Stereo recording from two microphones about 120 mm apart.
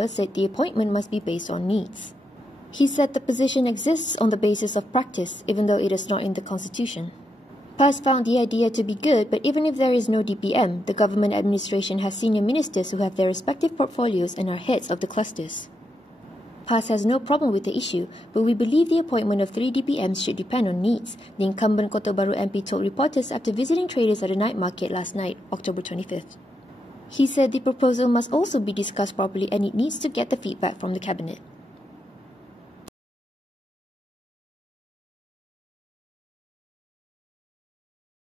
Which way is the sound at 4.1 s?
40° left (ahead or behind).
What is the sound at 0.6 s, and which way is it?
A woman's voice, 40° left (ahead or behind).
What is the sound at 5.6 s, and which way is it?
A woman's voice, 40° left (ahead or behind).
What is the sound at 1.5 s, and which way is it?
A woman's voice, 60° left (ahead or behind).